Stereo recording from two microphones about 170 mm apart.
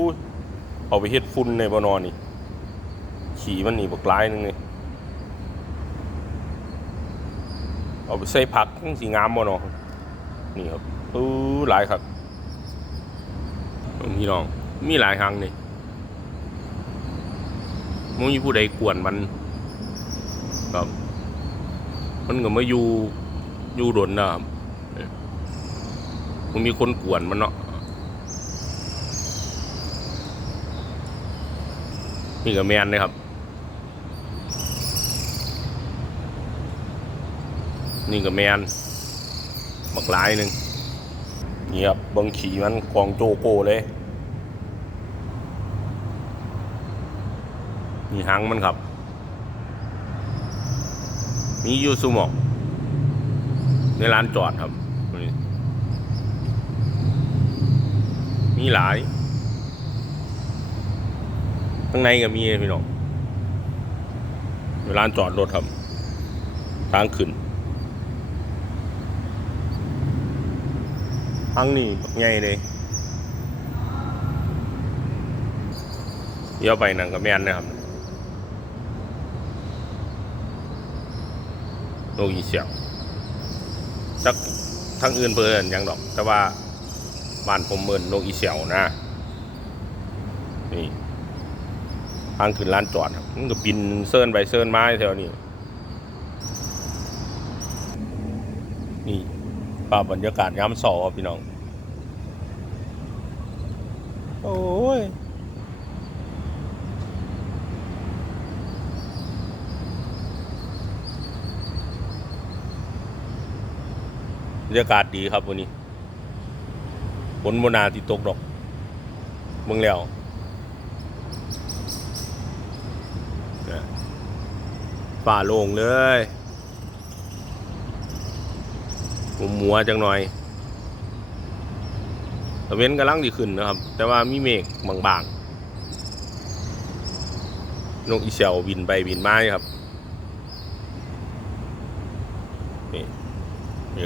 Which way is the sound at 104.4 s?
5° right (ahead or behind).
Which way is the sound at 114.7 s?
5° right (ahead or behind).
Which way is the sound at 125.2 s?
Centre (ahead or behind).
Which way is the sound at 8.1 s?
Centre (ahead or behind).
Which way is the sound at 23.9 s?
5° left (ahead or behind).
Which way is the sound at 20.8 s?
Centre (ahead or behind).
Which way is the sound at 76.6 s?
Centre (ahead or behind).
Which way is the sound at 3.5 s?
5° right (ahead or behind).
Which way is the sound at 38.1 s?
5° left (ahead or behind).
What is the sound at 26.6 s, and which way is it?
Speech, 5° left (ahead or behind).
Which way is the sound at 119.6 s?
5° right (ahead or behind).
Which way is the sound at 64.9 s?
Centre (ahead or behind).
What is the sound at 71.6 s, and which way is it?
Speech, 20° right (ahead or behind).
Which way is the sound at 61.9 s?
5° right (ahead or behind).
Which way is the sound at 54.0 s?
10° left (ahead or behind).